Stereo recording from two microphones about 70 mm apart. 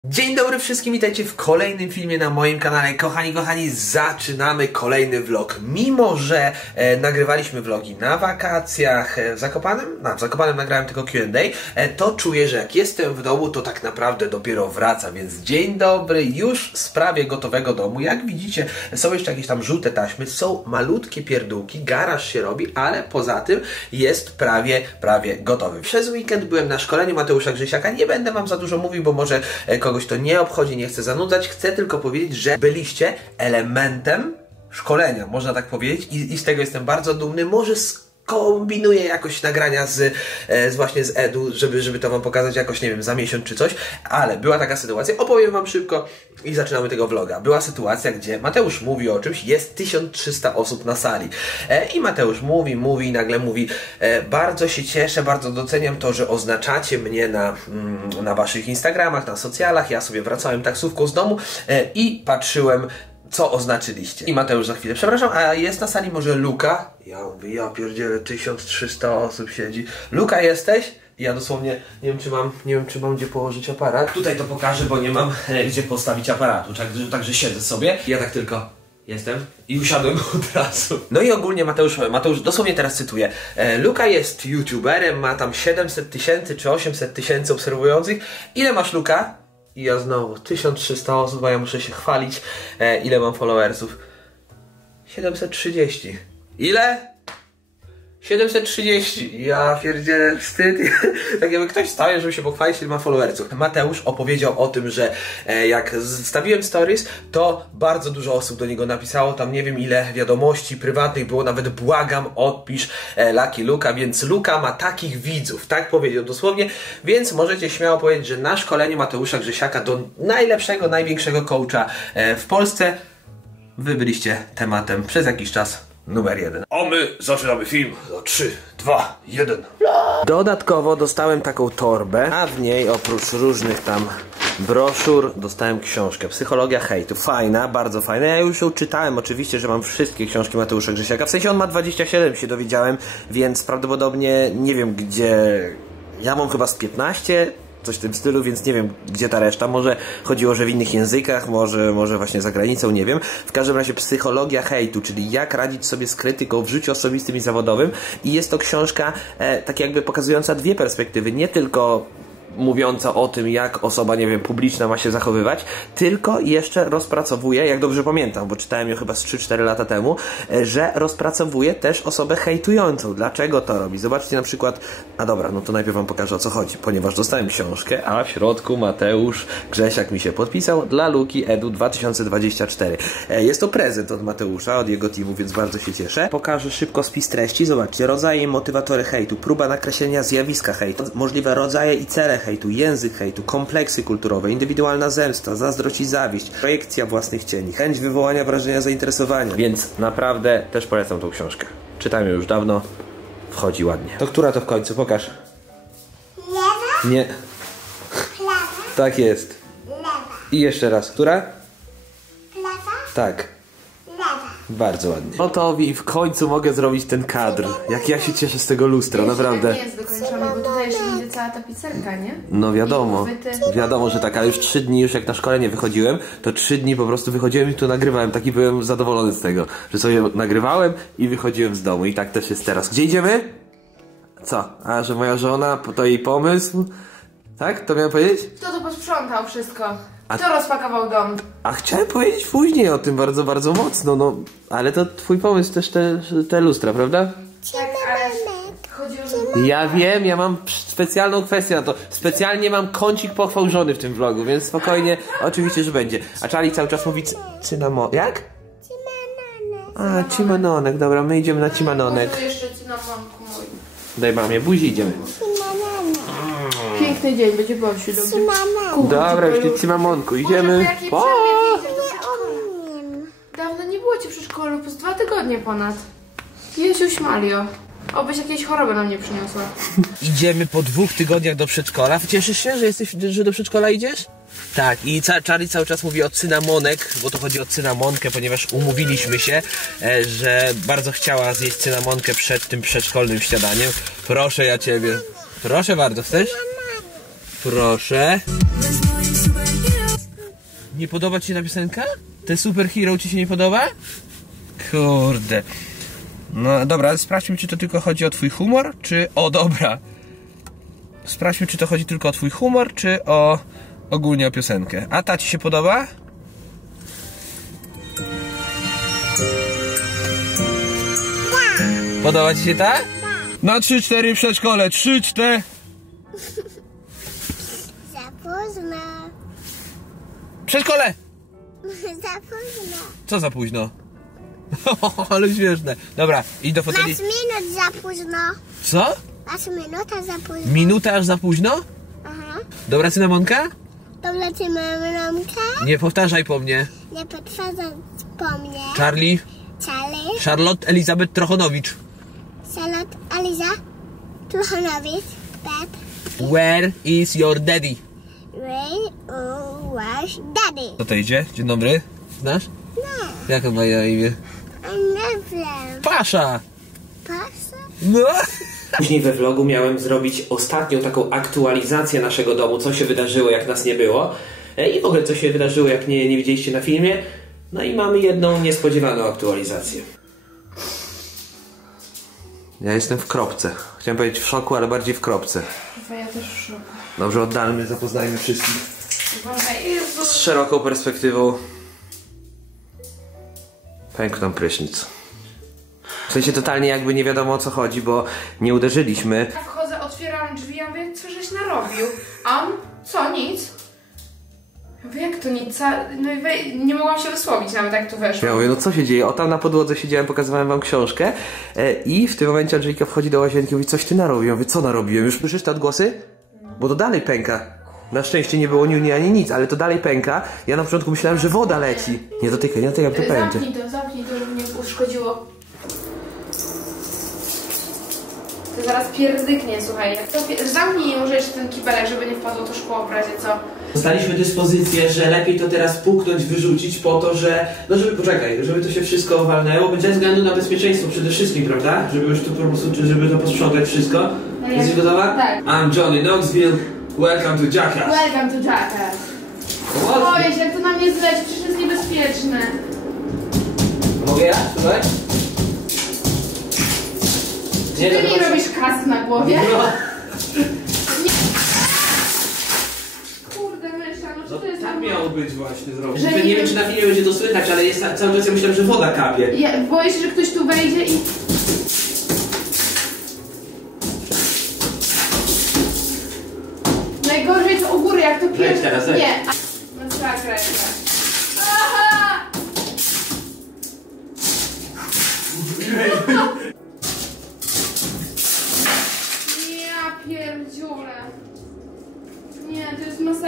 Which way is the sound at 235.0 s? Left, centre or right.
Right.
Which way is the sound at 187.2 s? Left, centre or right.
Right.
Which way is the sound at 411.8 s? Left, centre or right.
Right.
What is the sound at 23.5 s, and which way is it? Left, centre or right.
Speech, centre.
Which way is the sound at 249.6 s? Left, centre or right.
Right.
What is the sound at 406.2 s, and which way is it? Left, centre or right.
A woman's voice, centre.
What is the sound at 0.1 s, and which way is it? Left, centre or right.
Speech, centre.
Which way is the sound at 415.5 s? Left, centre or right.
Right.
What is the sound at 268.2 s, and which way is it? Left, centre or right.
Speech, right.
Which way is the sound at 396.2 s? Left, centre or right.
Right.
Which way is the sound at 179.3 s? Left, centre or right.
Right.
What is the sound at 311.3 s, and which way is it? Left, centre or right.
Speech, left.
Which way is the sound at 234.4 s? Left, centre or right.
Right.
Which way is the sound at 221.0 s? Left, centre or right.
Right.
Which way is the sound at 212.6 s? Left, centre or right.
Centre.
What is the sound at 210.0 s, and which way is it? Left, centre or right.
Speech, centre.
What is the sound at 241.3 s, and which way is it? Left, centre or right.
Speech, right.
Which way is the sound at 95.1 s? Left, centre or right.
Centre.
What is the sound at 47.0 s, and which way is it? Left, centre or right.
Speech, centre.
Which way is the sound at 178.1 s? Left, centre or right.
Centre.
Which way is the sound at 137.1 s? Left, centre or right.
Right.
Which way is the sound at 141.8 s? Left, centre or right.
Right.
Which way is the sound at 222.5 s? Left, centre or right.
Right.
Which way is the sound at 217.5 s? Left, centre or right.
Right.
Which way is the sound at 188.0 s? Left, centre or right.
Right.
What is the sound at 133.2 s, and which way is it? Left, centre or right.
Speech, right.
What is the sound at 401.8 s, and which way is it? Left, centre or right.
Speech, right.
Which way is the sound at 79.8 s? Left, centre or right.
Centre.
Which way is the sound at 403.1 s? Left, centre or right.
Centre.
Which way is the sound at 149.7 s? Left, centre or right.
Right.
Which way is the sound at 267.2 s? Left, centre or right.
Left.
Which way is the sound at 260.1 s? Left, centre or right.
Right.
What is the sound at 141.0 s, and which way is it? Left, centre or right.
Speech, right.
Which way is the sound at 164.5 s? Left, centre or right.
Right.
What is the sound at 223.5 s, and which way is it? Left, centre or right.
Speech, right.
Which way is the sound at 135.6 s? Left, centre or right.
Centre.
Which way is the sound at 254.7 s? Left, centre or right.
Right.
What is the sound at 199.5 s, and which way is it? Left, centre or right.
Speech, right.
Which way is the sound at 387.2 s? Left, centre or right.
Centre.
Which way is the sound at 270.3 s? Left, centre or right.
Right.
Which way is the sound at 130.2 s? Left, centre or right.
Right.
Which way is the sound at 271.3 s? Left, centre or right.
Right.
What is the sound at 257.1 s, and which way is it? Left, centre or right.
Speech, right.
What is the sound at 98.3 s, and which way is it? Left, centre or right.
Speech, centre.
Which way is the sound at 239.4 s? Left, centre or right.
Centre.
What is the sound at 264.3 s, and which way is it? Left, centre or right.
Speech, centre.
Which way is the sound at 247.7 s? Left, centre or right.
Right.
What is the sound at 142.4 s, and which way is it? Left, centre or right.
Speech, right.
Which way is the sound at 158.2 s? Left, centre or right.
Right.